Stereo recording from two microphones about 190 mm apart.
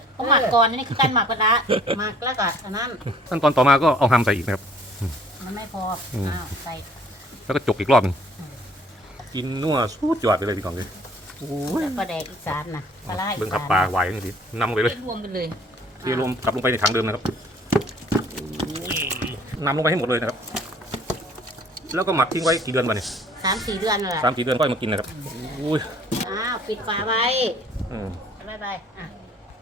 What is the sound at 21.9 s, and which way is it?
Speech, 15° right (ahead or behind).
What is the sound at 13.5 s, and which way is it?
Speech, 5° right (ahead or behind).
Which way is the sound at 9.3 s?
20° right (ahead or behind).